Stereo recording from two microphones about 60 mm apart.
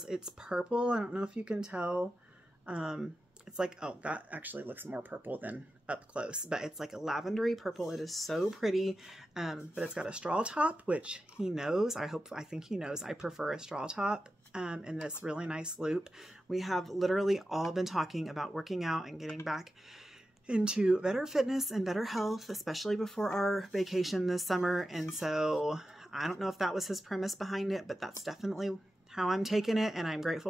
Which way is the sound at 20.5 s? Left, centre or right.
Centre.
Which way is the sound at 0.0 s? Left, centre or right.
Centre.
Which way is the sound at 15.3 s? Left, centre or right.
Centre.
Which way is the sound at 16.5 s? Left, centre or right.
Centre.